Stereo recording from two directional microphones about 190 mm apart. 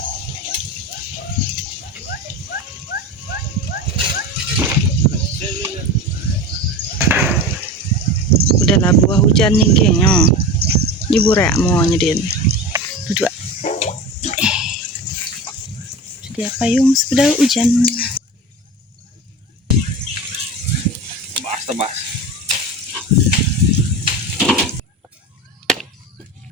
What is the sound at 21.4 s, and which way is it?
Frying, 35° right (ahead or behind).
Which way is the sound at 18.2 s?
10° left (ahead or behind).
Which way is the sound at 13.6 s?
35° left (ahead or behind).